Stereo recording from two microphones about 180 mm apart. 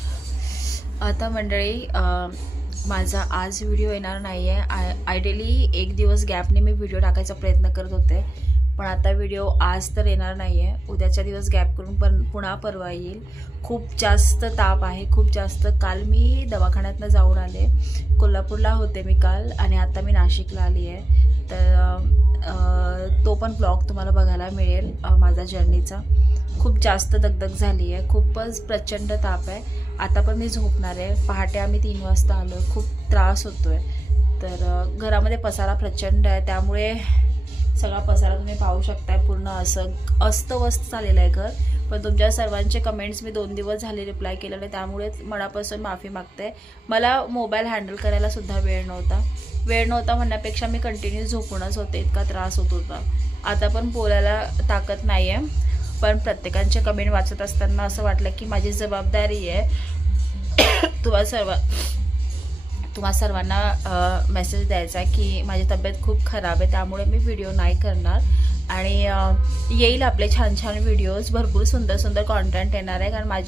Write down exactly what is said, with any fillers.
आता मंडळी माझा आज व्हिडिओ येणार नाही आहे. आयडियली एक दिवस गॅपने मी व्हिडिओ टाकायचा प्रयत्न करत होते, पण आता व्हिडिओ आज तर येणार नाही आहे. उद्याच्या दिवस गॅप करून पण पुन्हा परवा येईल. खूप जास्त ताप आहे, खूप जास्त. काल मी दवाखान्यातनं जाऊन आले. कोल्हापूरला होते मी काल आणि आता मी नाशिकला आली आहे. तर तो पण ब्लॉग तुम्हाला बघायला मिळेल माझा जर्नीचा. खूप जास्त दगदग झाली आहे, खूपच प्रचंड ताप आहे. आता पण मी झोपणार आहे. पहाटे आम्ही तीन वाजता आलो. खूप त्रास होतो आहे. तर घरामध्ये पसारा प्रचंड आहे, त्यामुळे सगळा पसारा तुम्ही पाहू शकताय. पूर्ण असं अस्तव्यस्त झालेलं आहे घर. पण तुमच्या सर्वांचे कमेंट्स मी दोन दिवस झाले रिप्लाय केलेले, त्यामुळे मनापासून माफी मागते. मला मोबाईल हँडल करायला सुद्धा वेळ नव्हता. वेळ नव्हता म्हणण्यापेक्षा मी कंटिन्यू झोपूनच होते, इतका त्रास होत होता. आता पण बोलायला ताकद नाही आहे, पण प्रत्येकांचे कमेंट वाचत असताना असं वाटलं की माझी जबाबदारी आहे तुम्हा सर्व तुम्हा सर्वांना मेसेज द्यायचा आहे की माझी तब्येत खूप खराब आहे, त्यामुळे मी व्हिडिओ नाही करणार. आणि येईल आपले छान छान व्हिडिओज, भरपूर सुंदर सुंदर कॉन्टेंट येणार आहे. कारण माझी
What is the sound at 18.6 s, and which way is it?
A woman's voice, 15° left (ahead or behind).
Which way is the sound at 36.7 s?
5° left (ahead or behind).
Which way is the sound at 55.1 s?
5° left (ahead or behind).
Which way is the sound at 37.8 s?
25° right (ahead or behind).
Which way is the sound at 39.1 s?
10° right (ahead or behind).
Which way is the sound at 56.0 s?
5° left (ahead or behind).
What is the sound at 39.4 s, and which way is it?
A woman's voice, 20° left (ahead or behind).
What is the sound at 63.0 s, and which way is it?
A woman's voice, 10° left (ahead or behind).